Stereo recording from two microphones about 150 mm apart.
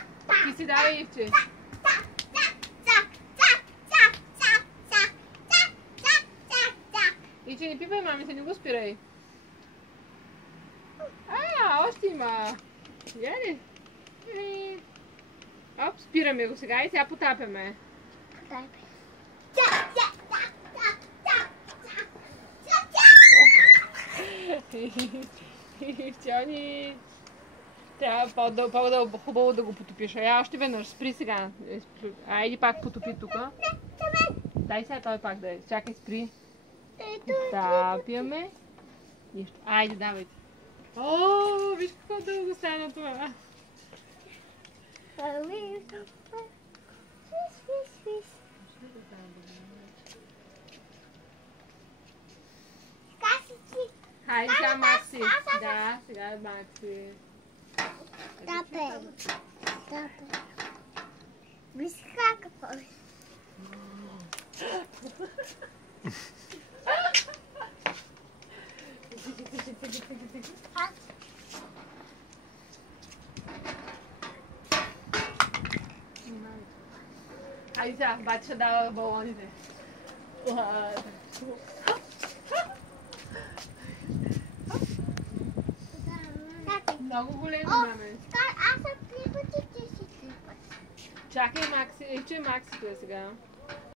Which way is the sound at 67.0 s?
45° right (ahead or behind).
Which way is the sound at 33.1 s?
20° right (ahead or behind).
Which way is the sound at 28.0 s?
50° right (ahead or behind).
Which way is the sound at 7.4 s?
70° right (ahead or behind).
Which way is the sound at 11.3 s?
75° right (ahead or behind).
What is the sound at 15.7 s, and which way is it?
A woman's voice, 70° right (ahead or behind).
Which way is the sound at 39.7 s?
55° right (ahead or behind).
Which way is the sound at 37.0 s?
10° right (ahead or behind).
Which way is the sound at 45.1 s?
10° left (ahead or behind).